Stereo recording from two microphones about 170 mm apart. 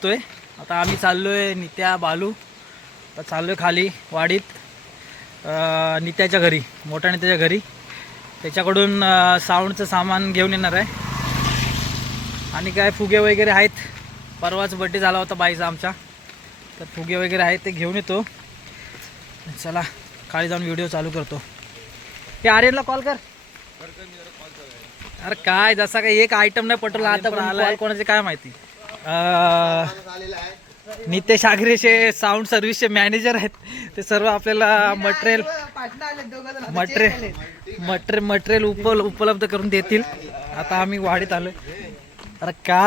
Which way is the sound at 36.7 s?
15° right (ahead or behind).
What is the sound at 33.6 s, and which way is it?
Speech, 25° right (ahead or behind).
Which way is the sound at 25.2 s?
10° right (ahead or behind).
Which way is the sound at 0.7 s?
5° right (ahead or behind).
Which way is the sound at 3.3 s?
15° right (ahead or behind).